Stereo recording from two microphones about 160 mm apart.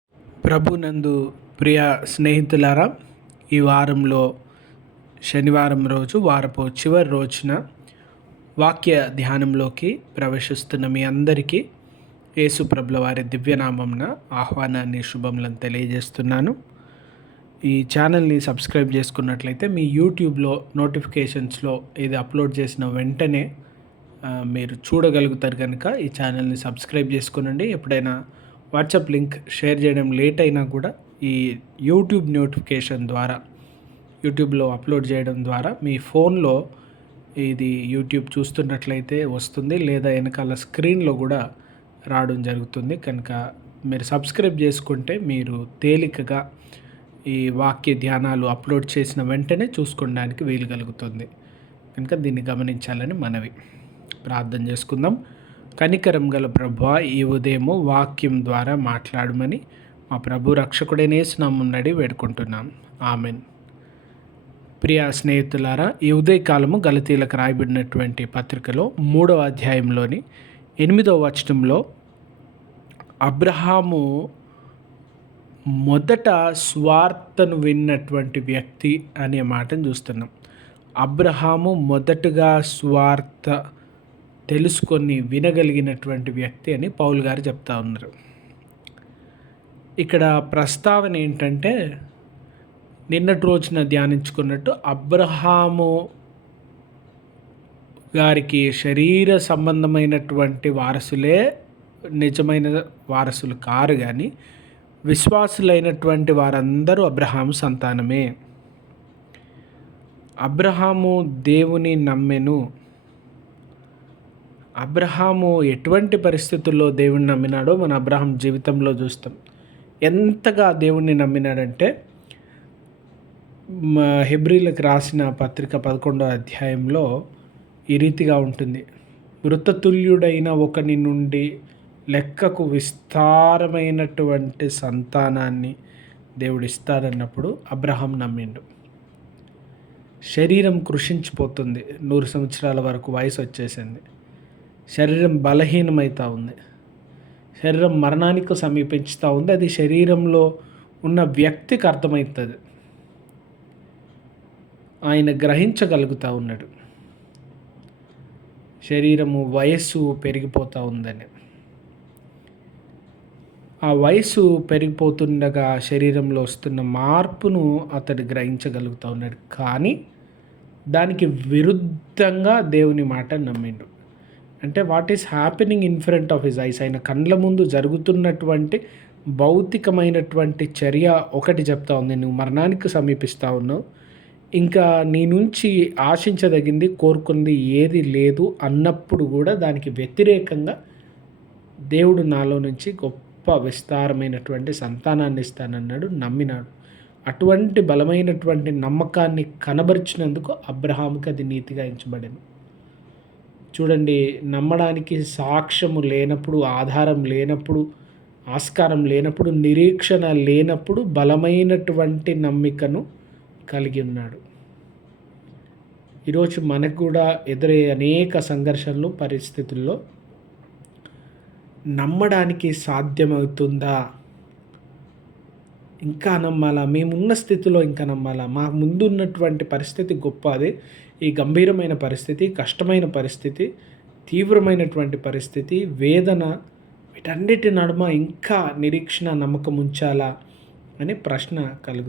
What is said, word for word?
ప్రభునందు ప్రియ స్నేహితులారా, ఈ వారంలో శనివారం రోజు వారపు చివరి రోజున వాక్య ధ్యానంలోకి ప్రవేశిస్తున్న మీ అందరికీ యేసు ప్రభుల వారి దివ్యనామంన ఆహ్వానాన్ని శుభములను తెలియజేస్తున్నాను. ఈ ఛానల్ని సబ్స్క్రైబ్ చేసుకున్నట్లయితే మీ యూట్యూబ్లో నోటిఫికేషన్స్లో ఇది అప్లోడ్ చేసిన వెంటనే మీరు చూడగలుగుతారు. కనుక ఈ ఛానల్ని సబ్స్క్రైబ్ చేసుకునండి. ఎప్పుడైనా వాట్సాప్ లింక్ షేర్ చేయడం లేట్ అయినా కూడా ఈ యూట్యూబ్ నోటిఫికేషన్ ద్వారా యూట్యూబ్లో అప్లోడ్ చేయడం ద్వారా మీ ఫోన్లో ఇది యూట్యూబ్ చూస్తున్నట్లయితే వస్తుంది, లేదా వెనకాల స్క్రీన్లో కూడా రావడం జరుగుతుంది. కనుక మీరు సబ్స్క్రైబ్ చేసుకుంటే మీరు తేలికగా ఈ వాక్య ధ్యానాలు అప్లోడ్ చేసిన వెంటనే చూసుకోవడానికి వీలు కలుగుతుంది. కనుక దీన్ని గమనించాలని మనవి. ప్రార్థన చేసుకుందాం. కనికరం గల ప్రభువా, ఈ ఉదయము వాక్యం ద్వారా మాట్లాడమని మా ప్రభు రక్షకుడైన యేసు నామమున వేడుకుంటున్నాం. ఆమెన్. ప్రియ స్నేహితులారా, ఈ ఉదయకాలము గలతీలకు రాయబడినటువంటి పత్రికలో మూడవ అధ్యాయంలోని ఎనిమిదవ వచనంలో అబ్రహాము మొదట స్వార్థను విన్నటువంటి వ్యక్తి అనే మాటను చూస్తున్నాం. అబ్రహాము మొదటగా స్వార్థ తెలుసుకొని వినగలిగినటువంటి వ్యక్తి అని పౌలు గారు చెప్తా ఉన్నారు. ఇక్కడ ప్రస్తావన ఏంటంటే, నిన్నటి రోజున ధ్యానించుకున్నట్టు అబ్రహాము గారికి శరీర సంబంధమైనటువంటి వారసులే నిజమైన వారసులు కారు, కానీ విశ్వాసులైనటువంటి వారందరూ అబ్రహాము సంతానమే. అబ్రహాము దేవుని నమ్మెను. అబ్రహాము ఎటువంటి పరిస్థితుల్లో దేవుణ్ణి నమ్మినాడో మన అబ్రహాం జీవితంలో చూస్తాం. ఎంతగా దేవుణ్ణి నమ్మినాడంటే, హెబ్రీలకు రాసిన పత్రిక పదకొండో అధ్యాయంలో ఈ రీతిగా ఉంటుంది. మృతతుల్యుడైన ఒకని నుండి లెక్కకు విస్తారమైనటువంటి సంతానాన్ని దేవుడు ఇస్తాడన్నప్పుడు అబ్రహాం నమ్మిండు. శరీరం కృషించిపోతుంది, నూరు సంవత్సరాల వరకు వయసు వచ్చేసింది, శరీరం బలహీనమవుతూ ఉంది, శరీరం మరణానికి సమీపించుతూ ఉంది. అది శరీరంలో ఉన్న వ్యక్తికి అర్థమవుతుంది, ఆయన గ్రహించగలుగుతూ ఉన్నాడు శరీరము వయస్సు పెరిగిపోతూ ఉందని. ఆ వయసు పెరిగిపోతుండగా శరీరంలో వస్తున్న మార్పును అతడు గ్రహించగలుగుతూ ఉన్నాడు. కానీ దానికి విరుద్ధంగా దేవుని మాట నమ్మిండు. అంటే what is happening in front of his eyes, ఆయన కండ్ల ముందు జరుగుతున్నటువంటి భౌతికమైనటువంటి చర్య ఒకటి చెప్తా ఉంది. నువ్వు మరణానికి సమీపిస్తూ ఉన్నావు, ఇంకా నీ నుంచి ఆశించదగింది కోరుకుంది ఏది లేదు అన్నప్పుడు కూడా దానికి వ్యతిరేకంగా దేవుడు నాలో నుంచి గొప్ప విస్తారమైనటువంటి సంతానాన్ని ఇస్తానన్నాడు, నమ్మినాడు. అటువంటి బలమైనటువంటి నమ్మకాన్ని కనబరిచినందుకు అబ్రహాముకి అది నీతిగా ఎంచబడింది. చూడండి, నమ్మడానికి సాక్ష్యము లేనప్పుడు, ఆధారం లేనప్పుడు, ఆస్కారం లేనప్పుడు, నిరీక్షణ లేనప్పుడు బలమైనటువంటి నమ్మికను కలిగి ఉన్నాడు. ఈరోజు మనకు కూడా ఎదురయ్యే అనేక సంఘర్షణలు, పరిస్థితుల్లో నమ్మడానికి సాధ్యమవుతుందా, ఇంకా నమ్మాలా, మేమున్న స్థితిలో ఇంకా నమ్మాలా, మా ముందు ఉన్నటువంటి పరిస్థితి గొప్పది, ఈ గంభీరమైన పరిస్థితి, కష్టమైన పరిస్థితి, తీవ్రమైనటువంటి పరిస్థితి, వేదన, వీటన్నిటి నడుమ ఇంకా నిరీక్షణ, నమ్మకం ఉంచాలా అనే ప్రశ్న కలుగుతుంది.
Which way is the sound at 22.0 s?
60° right (ahead or behind).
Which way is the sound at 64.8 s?
75° right (ahead or behind).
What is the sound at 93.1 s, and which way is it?
Speech, 65° right (ahead or behind).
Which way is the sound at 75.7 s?
75° right (ahead or behind).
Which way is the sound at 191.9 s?
55° right (ahead or behind).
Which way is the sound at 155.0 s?
60° right (ahead or behind).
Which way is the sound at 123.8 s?
55° right (ahead or behind).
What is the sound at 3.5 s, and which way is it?
Speech, 90° right.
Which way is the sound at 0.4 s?
85° right.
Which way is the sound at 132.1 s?
65° right (ahead or behind).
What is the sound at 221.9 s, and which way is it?
Speech, 50° right (ahead or behind).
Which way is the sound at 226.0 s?
55° right (ahead or behind).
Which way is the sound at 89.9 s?
90° right.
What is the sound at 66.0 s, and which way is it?
A man's voice, 75° right (ahead or behind).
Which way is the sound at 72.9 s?
90° right.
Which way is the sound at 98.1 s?
70° right (ahead or behind).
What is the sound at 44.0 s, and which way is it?
Speech, 65° right (ahead or behind).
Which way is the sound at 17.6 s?
90° right.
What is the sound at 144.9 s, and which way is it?
Speech, 65° right (ahead or behind).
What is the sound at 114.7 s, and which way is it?
Speech, 90° right.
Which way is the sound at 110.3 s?
90° right.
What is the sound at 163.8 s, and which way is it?
Speech, 65° right (ahead or behind).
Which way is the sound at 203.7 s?
50° right (ahead or behind).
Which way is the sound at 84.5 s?
65° right (ahead or behind).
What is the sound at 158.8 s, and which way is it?
Speech, 60° right (ahead or behind).